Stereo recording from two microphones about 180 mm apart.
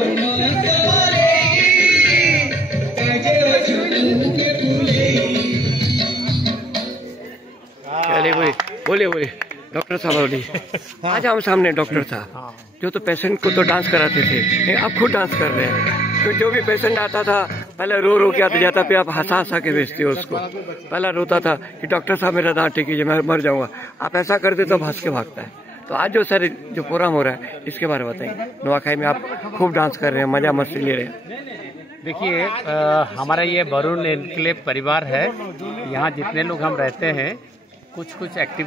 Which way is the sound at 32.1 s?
25° left (ahead or behind).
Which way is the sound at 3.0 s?
15° right (ahead or behind).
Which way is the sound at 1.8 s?
Centre (ahead or behind).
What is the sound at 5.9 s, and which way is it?
Music, 25° right (ahead or behind).